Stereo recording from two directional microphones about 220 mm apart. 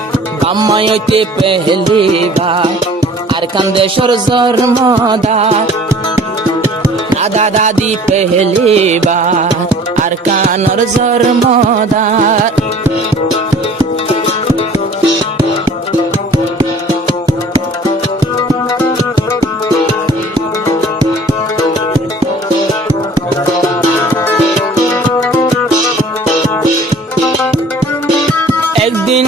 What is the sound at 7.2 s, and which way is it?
Music, 30° right (ahead or behind).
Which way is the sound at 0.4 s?
20° right (ahead or behind).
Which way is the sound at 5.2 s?
30° right (ahead or behind).